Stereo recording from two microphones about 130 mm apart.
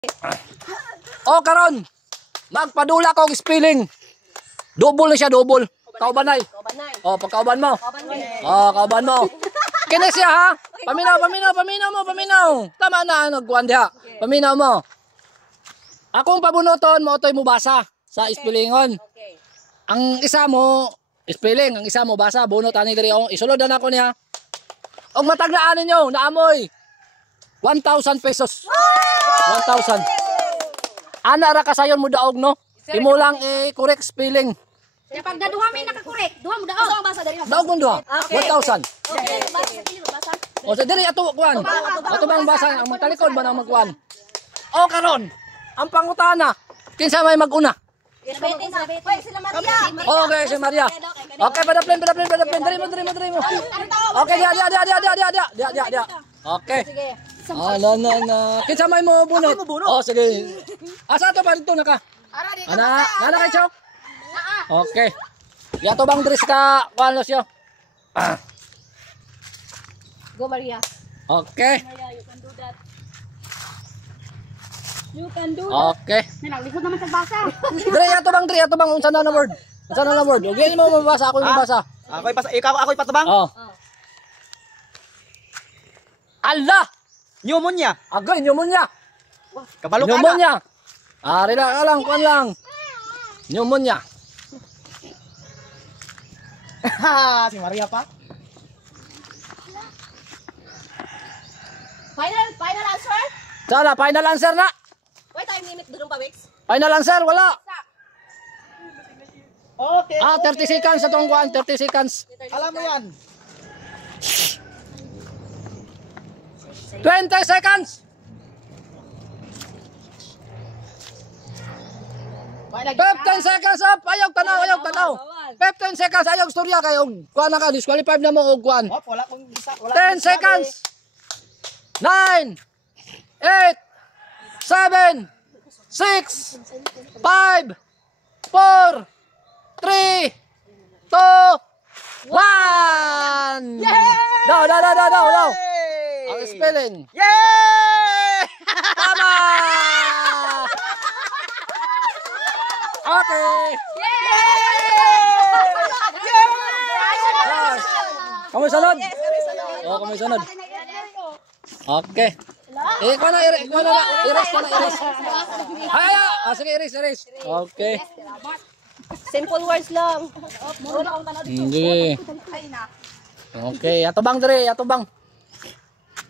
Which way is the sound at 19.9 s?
90° right.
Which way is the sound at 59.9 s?
30° right (ahead or behind).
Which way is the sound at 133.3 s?
10° right (ahead or behind).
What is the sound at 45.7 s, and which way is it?
Speech, 15° left (ahead or behind).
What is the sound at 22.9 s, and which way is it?
Speech, 85° right.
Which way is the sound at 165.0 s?
50° left (ahead or behind).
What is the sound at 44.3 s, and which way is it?
Clapping, 20° left (ahead or behind).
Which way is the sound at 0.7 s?
15° right (ahead or behind).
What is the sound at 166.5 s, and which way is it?
A man's voice, 90° right.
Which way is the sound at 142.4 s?
10° right (ahead or behind).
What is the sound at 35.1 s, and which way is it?
A woman's voice, 10° right (ahead or behind).